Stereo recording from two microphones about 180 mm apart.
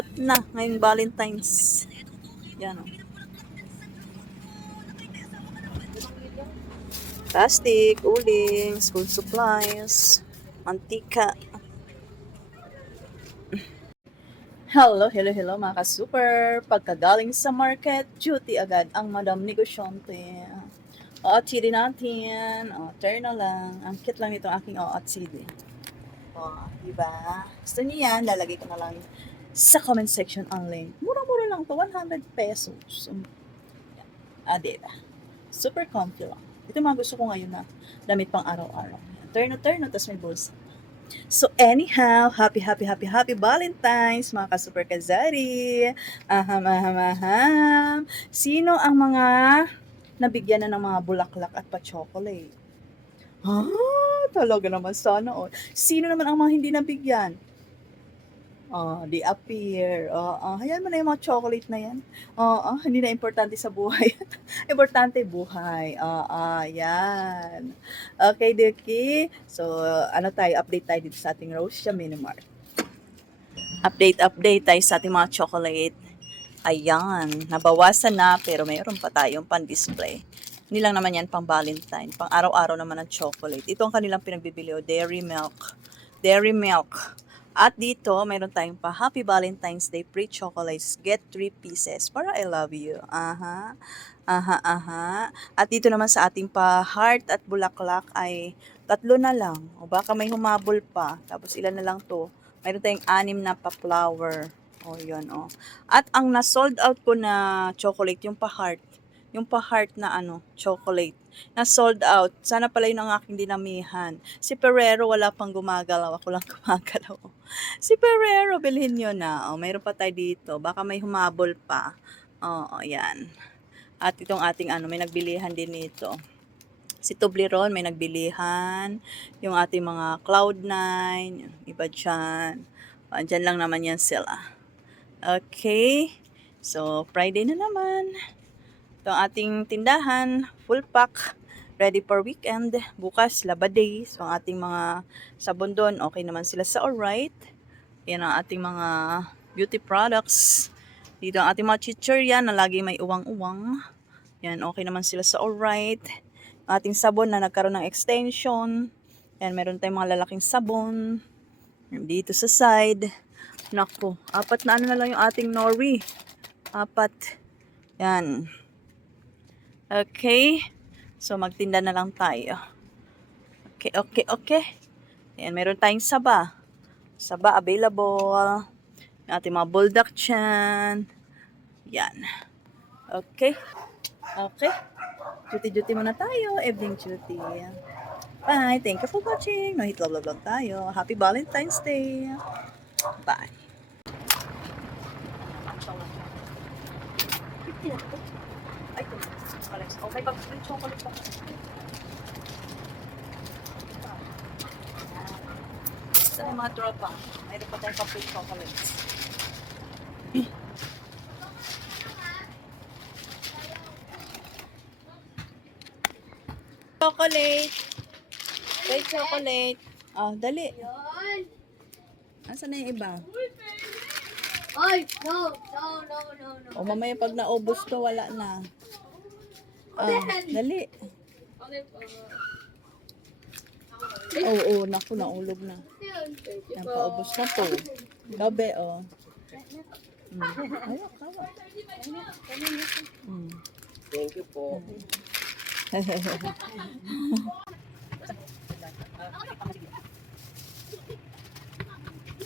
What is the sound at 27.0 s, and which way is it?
A woman's voice, 20° left (ahead or behind).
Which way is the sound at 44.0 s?
15° left (ahead or behind).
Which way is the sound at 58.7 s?
20° left (ahead or behind).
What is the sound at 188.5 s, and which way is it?
Speech, 15° left (ahead or behind).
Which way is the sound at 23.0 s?
35° left (ahead or behind).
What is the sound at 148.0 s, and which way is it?
Speech, 5° right (ahead or behind).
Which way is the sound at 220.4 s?
40° right (ahead or behind).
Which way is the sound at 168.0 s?
Centre (ahead or behind).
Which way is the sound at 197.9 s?
5° right (ahead or behind).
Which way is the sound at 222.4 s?
60° right (ahead or behind).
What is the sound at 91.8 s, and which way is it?
Speech, 5° right (ahead or behind).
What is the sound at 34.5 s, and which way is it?
A woman's voice, 30° left (ahead or behind).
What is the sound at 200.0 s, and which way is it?
Speech, centre (ahead or behind).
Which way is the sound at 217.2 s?
35° left (ahead or behind).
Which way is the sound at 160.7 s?
15° left (ahead or behind).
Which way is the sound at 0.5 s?
10° right (ahead or behind).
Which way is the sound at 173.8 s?
10° left (ahead or behind).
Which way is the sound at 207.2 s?
5° left (ahead or behind).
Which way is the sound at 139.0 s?
Centre (ahead or behind).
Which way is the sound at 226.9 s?
50° right (ahead or behind).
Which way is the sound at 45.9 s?
20° left (ahead or behind).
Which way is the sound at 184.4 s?
25° left (ahead or behind).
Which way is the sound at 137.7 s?
5° left (ahead or behind).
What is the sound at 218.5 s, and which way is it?
Crumpling, 25° left (ahead or behind).